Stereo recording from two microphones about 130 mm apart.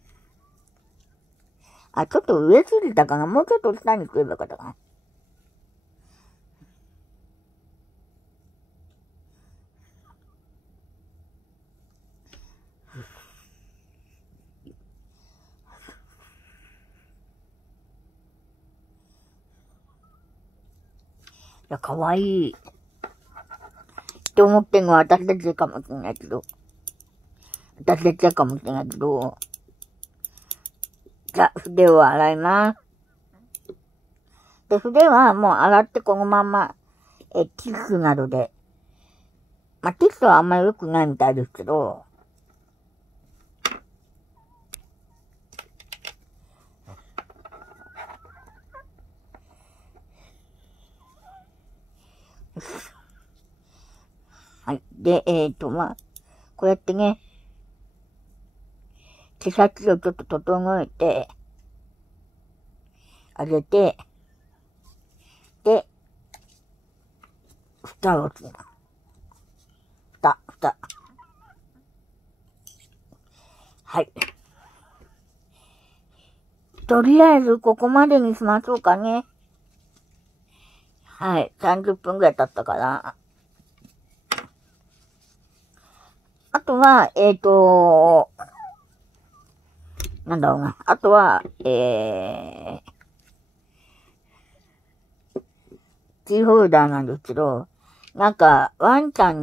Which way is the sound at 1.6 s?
Centre (ahead or behind).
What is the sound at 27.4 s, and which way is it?
Speech, 10° right (ahead or behind).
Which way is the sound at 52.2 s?
Centre (ahead or behind).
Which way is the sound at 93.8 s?
5° left (ahead or behind).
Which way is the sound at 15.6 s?
20° left (ahead or behind).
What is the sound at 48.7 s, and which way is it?
Fowl, 10° right (ahead or behind).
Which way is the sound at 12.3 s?
10° left (ahead or behind).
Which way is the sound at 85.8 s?
10° right (ahead or behind).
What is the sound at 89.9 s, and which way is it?
Speech, 10° right (ahead or behind).